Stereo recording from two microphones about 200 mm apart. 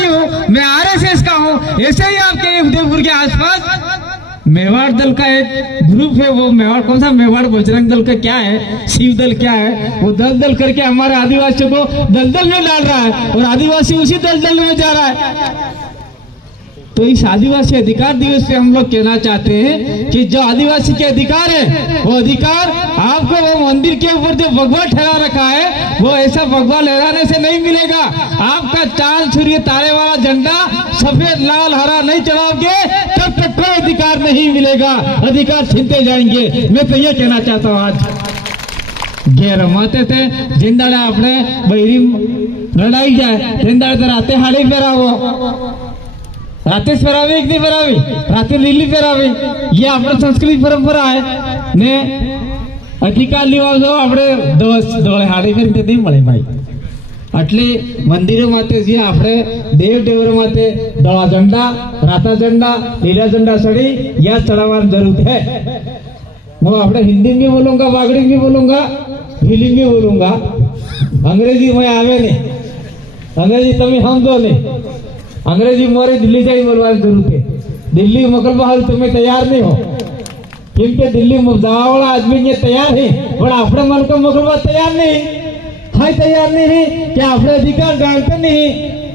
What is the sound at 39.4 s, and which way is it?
A man's voice, 45° left (ahead or behind).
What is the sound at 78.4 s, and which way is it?
A man's voice, 35° left (ahead or behind).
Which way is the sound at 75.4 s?
30° left (ahead or behind).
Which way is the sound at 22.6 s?
40° left (ahead or behind).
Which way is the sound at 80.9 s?
35° left (ahead or behind).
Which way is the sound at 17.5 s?
45° left (ahead or behind).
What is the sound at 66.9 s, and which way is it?
A man's voice, 45° left (ahead or behind).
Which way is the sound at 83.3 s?
30° left (ahead or behind).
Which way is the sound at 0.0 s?
55° left (ahead or behind).